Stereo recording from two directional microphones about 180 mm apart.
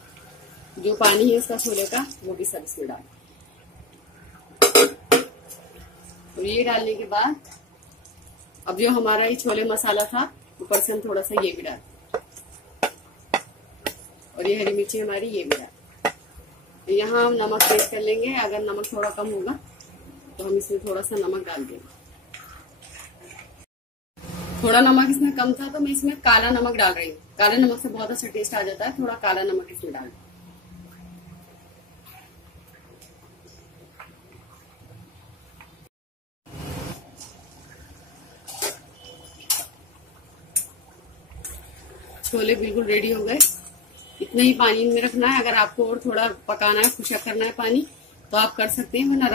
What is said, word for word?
जो पानी है इसका छोले का वो भी सब इसमें डाल। और ये डालने के बाद अब जो हमारा ये छोले मसाला था ऊपर से हम थोड़ा सा ये भी डाल, और ये हरी मिर्ची हमारी ये भी डाल। तो यहाँ हम नमक टेस्ट कर लेंगे, अगर नमक थोड़ा कम होगा तो हम इसमें थोड़ा सा नमक डाल देंगे। थोड़ा नमक इसमें कम था तो मैं इसमें काला नमक डाल रही हूँ। काले नमक से बहुत अच्छा टेस्ट आ जाता है, थोड़ा काला नमक इसमें डाल। छोले बिल्कुल रेडी हो गए। इतना ही पानी में रखना है। अगर आपको और थोड़ा पकाना है, खुशक करना है पानी तो आप कर सकते हैं, वरना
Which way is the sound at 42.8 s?
40° left (ahead or behind).